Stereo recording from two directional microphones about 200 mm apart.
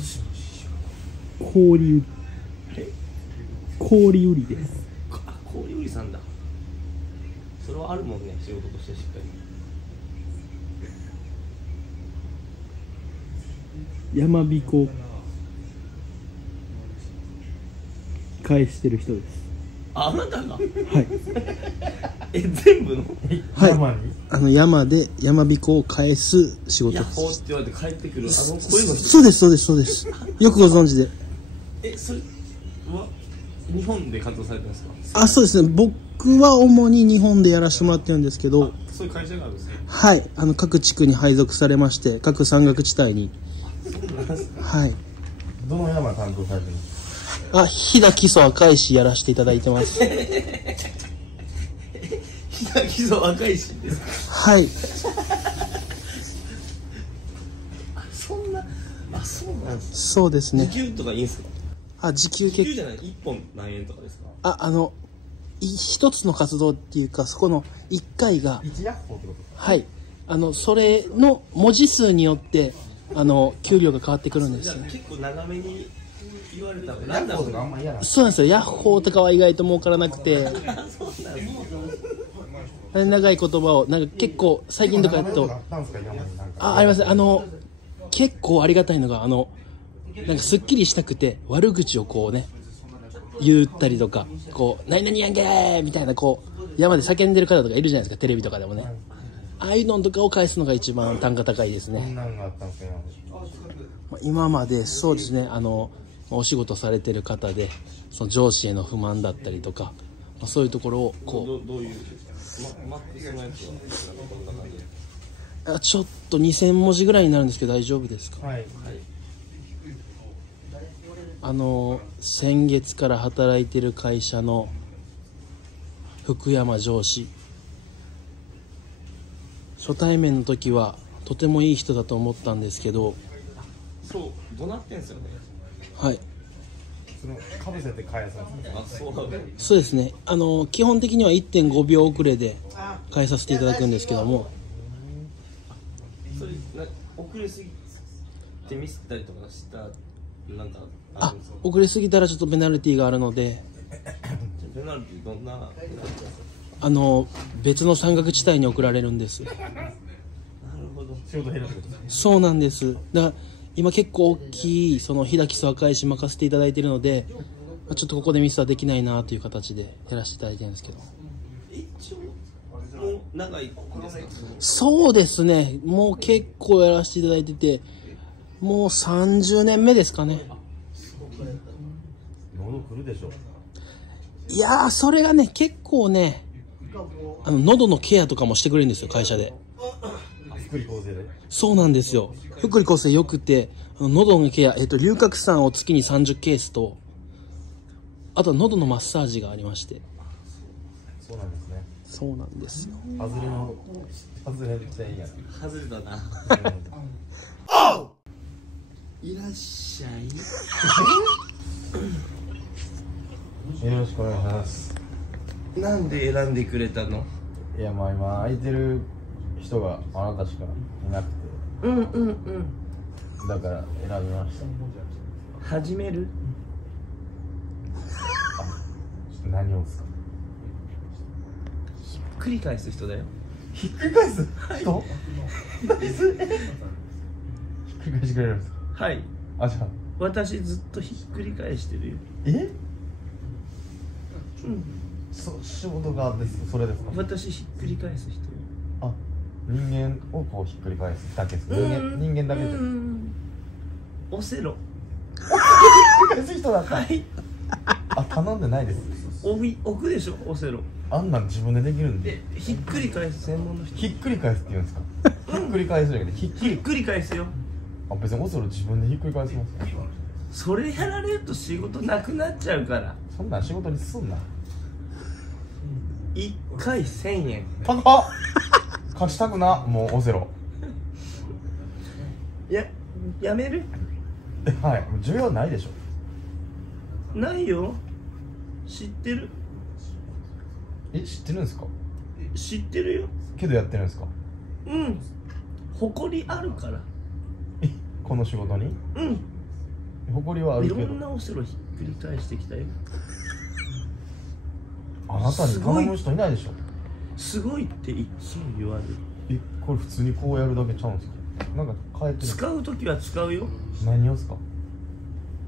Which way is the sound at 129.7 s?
10° left (ahead or behind).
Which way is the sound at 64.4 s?
20° left (ahead or behind).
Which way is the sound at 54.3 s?
20° left (ahead or behind).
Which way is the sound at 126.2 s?
25° left (ahead or behind).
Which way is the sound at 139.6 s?
30° left (ahead or behind).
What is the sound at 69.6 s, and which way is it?
Speech, 25° left (ahead or behind).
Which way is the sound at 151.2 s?
25° left (ahead or behind).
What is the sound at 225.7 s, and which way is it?
Speech, centre (ahead or behind).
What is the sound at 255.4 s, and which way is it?
Wheeze, 15° left (ahead or behind).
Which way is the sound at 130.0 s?
25° left (ahead or behind).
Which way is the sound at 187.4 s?
25° left (ahead or behind).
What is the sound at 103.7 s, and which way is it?
A man's voice, 15° left (ahead or behind).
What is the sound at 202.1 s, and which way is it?
Speech, 20° left (ahead or behind).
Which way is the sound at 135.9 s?
25° left (ahead or behind).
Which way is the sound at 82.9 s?
25° left (ahead or behind).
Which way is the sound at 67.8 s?
20° left (ahead or behind).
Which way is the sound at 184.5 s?
20° left (ahead or behind).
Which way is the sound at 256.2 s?
Centre (ahead or behind).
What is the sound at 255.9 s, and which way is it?
Whimper, 15° left (ahead or behind).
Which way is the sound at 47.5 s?
20° left (ahead or behind).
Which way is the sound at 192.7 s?
20° left (ahead or behind).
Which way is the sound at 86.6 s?
25° left (ahead or behind).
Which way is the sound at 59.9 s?
20° left (ahead or behind).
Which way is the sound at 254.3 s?
Centre (ahead or behind).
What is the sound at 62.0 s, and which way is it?
Speech, 15° left (ahead or behind).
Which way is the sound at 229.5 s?
Centre (ahead or behind).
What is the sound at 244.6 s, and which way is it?
Speech, 5° right (ahead or behind).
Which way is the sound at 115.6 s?
25° left (ahead or behind).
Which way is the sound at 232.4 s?
Centre (ahead or behind).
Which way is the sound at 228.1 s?
15° left (ahead or behind).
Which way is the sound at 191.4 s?
30° left (ahead or behind).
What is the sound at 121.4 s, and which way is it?
Speech, 25° left (ahead or behind).